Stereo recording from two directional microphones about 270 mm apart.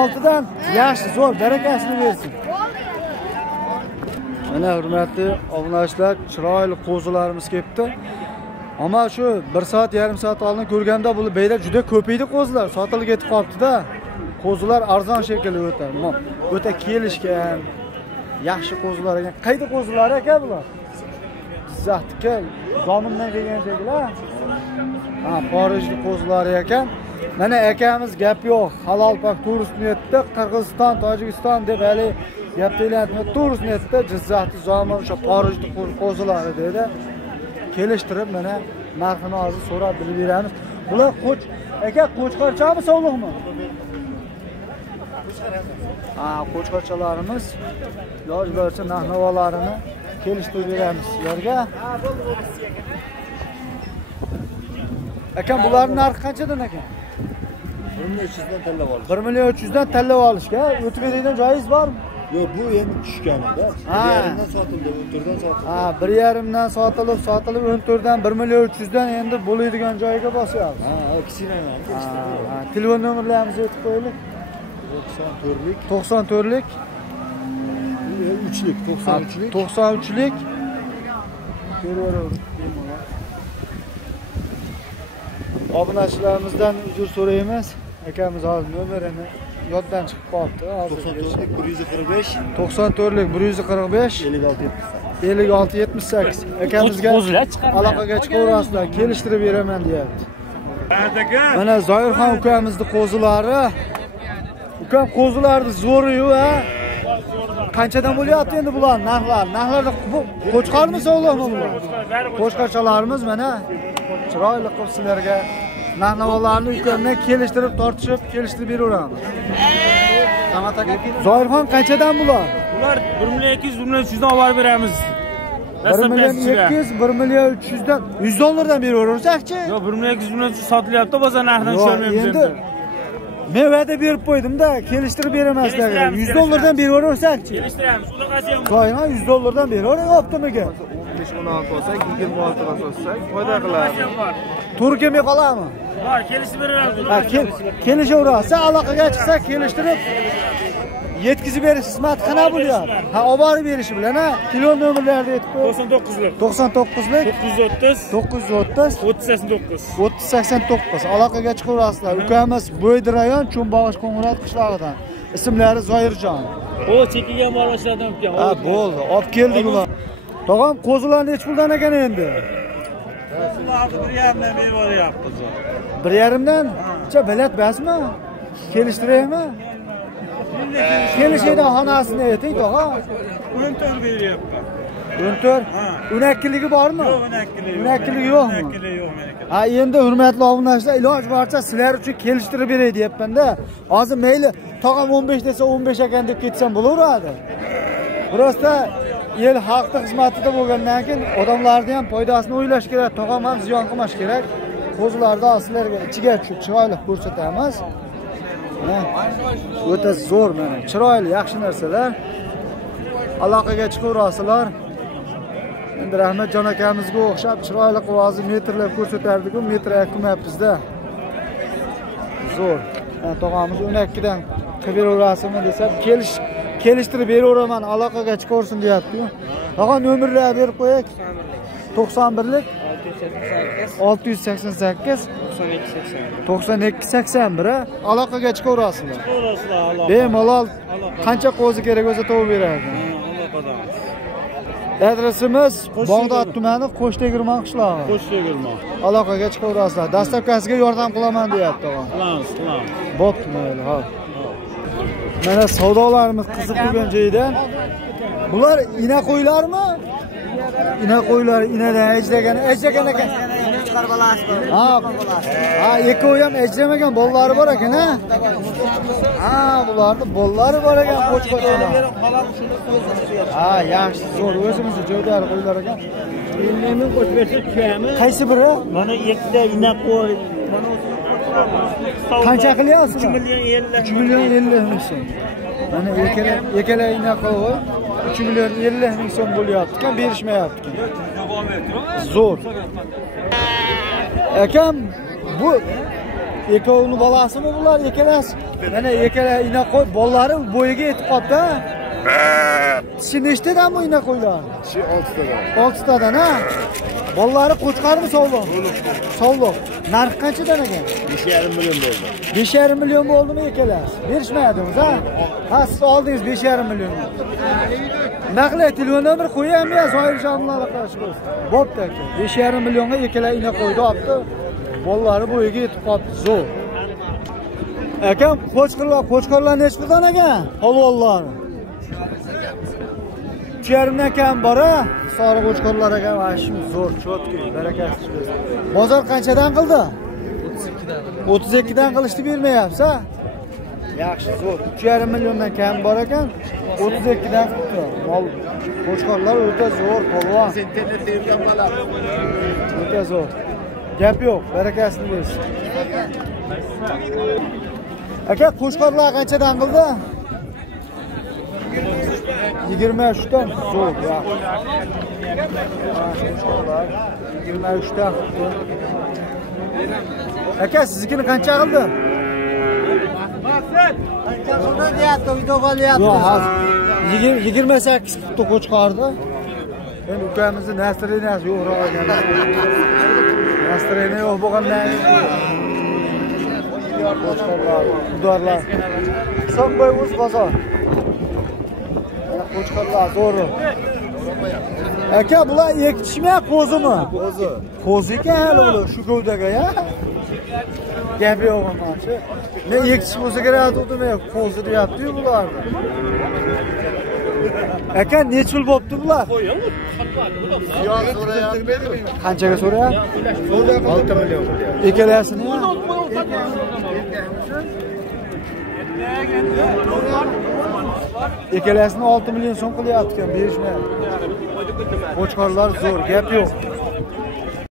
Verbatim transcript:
Altıdan yaxshi zo'r barakasini bersin. Mana hurmatli obunachilar, chiroyli qo'zilarimiz kelibdi. Ama şu bir saat yarım saat oldin ko'rganda bu beyda juda ko'p edi qo'zilar, sotilib ketib qolibdi-da. Qo'zilar arzon shekilli o'ta. O'ta kelishgan, yaxshi qo'zilar ekan. Qayda qo'zilar aka bular? Jizzaxga zomindan kelgan shekillar. Ha, Xorijlik qo'zilar ekan. Mana akamiz gap yo'q, halol pak turistni aytdi, Qirg'iziston, Tojikiston deb hali gap deyiladi. Turistni aytdi, Jizzaxda zomin o'sha Xorijlik qo'zilari dedi. Kelishtirib mana narxini hozir so'rab bilib beramiz. Bular qo'ch, aka qo'chqorchami sog'liqmi? Ha, qo'chqorchalarimiz yoj bo'lsa narx-navolarini kelishtirib beramiz sizlarga. Aka bularning narxi qanchadan aka? bir million uch yuzdan tanlab olish. bir million uch yuzdan tanlab olishga o'tib beradigan joyingiz bormi? Yo'q, bu endi tushganida. bir yarim dan sotildi, o'n to'rtdan sotildi. Ha, bir yarim dan sotilib, sotilib o'n to'rtdan bir million uch yuzdan endi bo'ladigan joyga bosyapmiz. Ha, kichkinaman. Ha, telefon nomerlarimizni aytib qo'yaylik. to'qson to'rtlik. to'qson to'rtlik. uchlik, to'qson uchlik. to'qson uchlik. Ko'raveramiz. Obunachilarimizdan uzr so'raymiz. Akamiz hozir nomerini yoddan chiqib qolibdi. to'qson to'rtlik bir yuz qirq besh. to'qson to'rtlik bir yuz qirq besh. ellik olti yetmish sakkiz. Akamizga aloqaga chiqaverasizlar, kelishtirib beraman deyapti. Mana Zoirxon ukamizning qo'zilari. Ukam qo'zilarni zo'ri-yu, ha? Qanchadan bo'lyapti endi bular narxlar? Narxlarda bu qo'chqormi sog'liqmi bular? Qo'chqorchalarimiz mana chiroyli qilib sizlarga narx-navolarni ukamdan kelishtirib, tortishib, kelishtirib beraveramiz. Zoirxon qanchadan bular? Bular bir million ikki yuz, bir million uch yuzdan olib beramiz. bir million ikki yuz, bir million uch yuzdan yuz dollardan beraversak-chi? Yo'q, bir million ikki yuz, bir million uch yuz sotilyapti, bozor narxidan tushirmaymiz endi. Men va'da berib qo'ydim-da, kelishtirib beraman sizlarga. yuz dollardan beraversak-chi? Kelishtiramiz, unaqasi ham. Zoirxon yuz dollardan beravering, optimiga. o'n besh o'n olti olsak, yigirma olti ga sotsak, foyda qiladi. To'g'ri kelmay qoladimi? Ha, kelishtirib beramiz. Ha, kelishaverasiz, aloqaga chiqsa kelishtirib yetkazib berish xizmati qana bo'lyapti? Ha, olib borib berishi bilan, ha, telefon nomerlarini aytib qo'y. to'qson to'qqizlik. to'qson to'qqizlik. to'qqiz yuz o'ttiz. to'qqiz yuz o'ttiz. o'ttiz sakson to'qqiz. o'ttiz sakson to'qqiz. Aloqaga chiqaverasizlar. Ukamiz Bo'ydi rayon Cho'mbog'ish Qo'ng'irot qishlog'idan. Ismlari Zoirjon. O, chekigan borishlardan o'tgan. Ha, bo'ldi. Olib keldik ular. Tog'am, qo'zilar nech puldan ekan endi? Qo'zilarni bir yarimdan berib olyapmiz. bir yarimdan? Cha bilat basmi? Kelishtiraymi? Kelishaydan xonasini ayting, tog'a. o'n to'rt beryapman. o'n to'rt? o'n ikkiligi bormi? Yo'q, o'n ikkiligi. o'n ikkiligi yo'qmi? o'n ikkiligi yo'q meniki. Ha, endi hurmatli obunachilar, iloj boricha sizlar uchun kelishtirib beray deyapman-da. Hozir mayli tog'am o'n besh desa o'n besh ekan deb ketsam bo'laveradi. Birosta el xalqning xizmatida bo'lgandan keyin odamlarning ham foydasini o'ylash kerak, tog'am ham ziyon qilmash kerak. Qo'zilarni sizlarga ichiga tushib chiroyli ko'rsatamiz. O'ta zo'r mana, chiroyli, yaxshi narsalar. Aloqaga chiqaverasizlar. Endi Rahmatjon akamizga o'xshab chiroyli qilib hozir metrlar ko'rsatardik-ku, metr aytmayapmiz-da. Zo'r. Tog'amiz o'n ikki dan qilib beraverasizmi desa, kelish kelishtirib beraveraman, aloqaga chiqaversin deyapti-ku. Tog'a nomerlarni berib qo'ying. to'qson birlik olti yuz sakson sakkiz to'qson ikki sakson bir. Aloqaga chiqaverasizlar. Chiqaverasizlar. Bemalol qancha qo'zi kerak bo'lsa topib beradi. Adresimiz Bog'dod tumani Qo'shtegirmon qishlog'i. Qo'shtegirmon. Aloqaga chiqaverasizlar. Dastavkasiga yordam qilaman deyapti og'a. Qilamiz, qilamiz. Bo'pti, mayli, ha. Mana savdolarimiz qiziq bo'lgan joydan. Bular ina qo'ylarmi? Ina qo'ylar, inadan ejdagan, ejdagan ekan. Chiqar balasi bor. Ha, ha, ikkovi ham ejramagan bolalari bor ekan, ha? Ha, bularning bolalari bor ekan, qo'chqochalar. Ha, yaxshi, zo'r, o'zimizni joylari qo'ylar ekan. ellik ming qo'shib bersak tuyami? Qaysi biri? Mana ikkita ina qo'y. Mana qancha qilyapsiz? uch million ellik. uch million ellik ming so'm. Mana ikkala ikkala ina qo'y. uch million ellik ming so'm bo'lyapti-ku, berishmayapti. Zo'r. Akam, bu ikkovini bolasimi bular, ikkalasi? Mana ikkala ina qo'y, bolalari bo'yiga yetib qopti-a? Tishi nechtadan bu ina qo'ylar? Tishi oltitadan. oltitadan, ha? Bolalari qo'chqarmi sog'lom? Sog'lom. Narx qanchadan ekan? besh yarim million bo'ldi. besh yarim million bo'ldimi ikkalasi? Berishmadingiz, ha? Ha, siz oldingiz besh yarim million. Naqli telefon nomer qo'yamiz, Zoirjonlarga qarshi bo'lsin. Bo'pti aka. besh yarim millionga ikkala ina qo'ydi, olibdi. Bolalari bo'yiga yetib qopti, zo'r. Akam, qo'chqirlar, qo'chqirlar nechtadan ekan? Polvonlar. uch yarim dan kam bor-a? Sariq qo'chqirlar ekan, mashim zo'r, chotki, barakasi bo'lsin. Bozor qanchadan qildi? o'ttiz ikkidan. o'ttiz ikkidan qilishni bermayapsiz, ha? Yaxshi, zo'r. uch yarim milliondan kam bor ekan, o'ttiz ikkidan qildi. Mol qo'chqirlar o'ta zo'r, polvon. Internetda yurgan bola. O'ta zo'r. Gap yo'q, barakasini bersin. Aka, qo'chqirlar qanchadan qildi? yigirma uchdan zo'r, yaxshi. yigirma uchdan. Aka, siznikini qancha qildi? Maqsad, qancha qildi deyapti, video qolyapti. Yo'q, hozir yigirma sakkiz qildi qo'chqardi. Endi ukamizni nasrinasi yo'qroq ekan. Nasrini yo'q bo'lgandan qo'chqarlar, udorlar. Hisobboy o'z bozor. Qo'chqarlar zo'ri. Aka, bular ekitishmi, qo'zimi? Qo'zi. Qo'zi ekan hali bular shu g'ovdaga, ya. Gap yo'q mana. Men ekitish bo'lsa kerak dedim, qo'zi deyapti-yu bularni. Aka, necha yil bo'libdi bular? Yo'q, so'rayapti. Qanchaga so'rayapti? olti million. Ikkalasini ham? Ikkalasini olti million so'm qilyapti ekan, berishmayapti. Qo'chqarlar zo'r, gap yo'q.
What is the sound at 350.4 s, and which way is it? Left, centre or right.
Speech, left.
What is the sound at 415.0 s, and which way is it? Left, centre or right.
Speech, centre.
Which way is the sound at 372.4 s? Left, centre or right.
Right.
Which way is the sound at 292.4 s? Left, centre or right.
Centre.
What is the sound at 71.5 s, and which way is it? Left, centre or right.
A man's voice, left.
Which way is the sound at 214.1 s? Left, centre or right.
Centre.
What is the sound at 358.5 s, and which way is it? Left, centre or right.
Speech, centre.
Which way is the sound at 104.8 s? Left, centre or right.
Centre.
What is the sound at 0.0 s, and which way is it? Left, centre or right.
A man's voice, centre.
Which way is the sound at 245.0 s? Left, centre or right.
Centre.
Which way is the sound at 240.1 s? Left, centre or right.
Centre.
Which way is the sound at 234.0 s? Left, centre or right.
Centre.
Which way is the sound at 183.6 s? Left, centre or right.
Left.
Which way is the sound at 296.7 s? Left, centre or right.
Left.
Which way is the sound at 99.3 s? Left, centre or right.
Centre.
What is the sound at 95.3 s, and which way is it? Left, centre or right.
A man's voice, centre.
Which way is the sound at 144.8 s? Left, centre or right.
Centre.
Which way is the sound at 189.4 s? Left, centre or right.
Centre.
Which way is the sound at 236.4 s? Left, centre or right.
Centre.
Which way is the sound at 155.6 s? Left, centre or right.
Right.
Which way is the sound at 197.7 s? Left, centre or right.
Left.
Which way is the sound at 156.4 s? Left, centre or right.
Centre.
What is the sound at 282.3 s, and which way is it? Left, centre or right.
A man's voice, left.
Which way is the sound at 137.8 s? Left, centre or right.
Right.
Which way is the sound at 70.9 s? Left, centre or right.
Left.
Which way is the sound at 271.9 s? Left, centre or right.
Left.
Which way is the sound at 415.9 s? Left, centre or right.
Centre.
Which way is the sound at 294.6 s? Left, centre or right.
Centre.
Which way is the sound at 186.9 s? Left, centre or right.
Left.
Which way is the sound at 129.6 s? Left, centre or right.
Centre.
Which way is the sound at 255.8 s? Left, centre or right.
Centre.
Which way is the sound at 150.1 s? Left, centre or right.
Right.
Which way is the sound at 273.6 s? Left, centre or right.
Centre.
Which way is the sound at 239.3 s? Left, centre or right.
Right.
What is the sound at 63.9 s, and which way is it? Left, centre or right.
Speech, centre.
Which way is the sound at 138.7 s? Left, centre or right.
Centre.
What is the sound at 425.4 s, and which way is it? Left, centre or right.
A man's voice, centre.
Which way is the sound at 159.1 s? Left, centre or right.
Right.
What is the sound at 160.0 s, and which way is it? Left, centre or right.
Speech, centre.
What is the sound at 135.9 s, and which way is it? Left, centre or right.
A man's voice, centre.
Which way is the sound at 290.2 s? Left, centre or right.
Centre.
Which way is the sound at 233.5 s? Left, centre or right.
Left.